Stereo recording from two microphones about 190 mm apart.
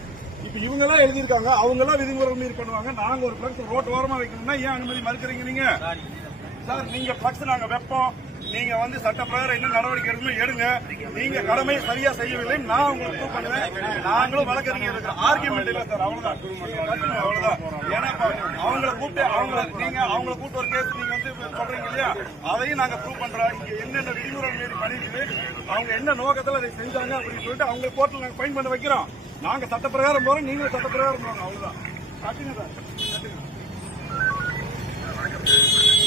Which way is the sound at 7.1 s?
Centre (ahead or behind).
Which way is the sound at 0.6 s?
25° right (ahead or behind).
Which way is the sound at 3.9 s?
5° right (ahead or behind).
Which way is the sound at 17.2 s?
Centre (ahead or behind).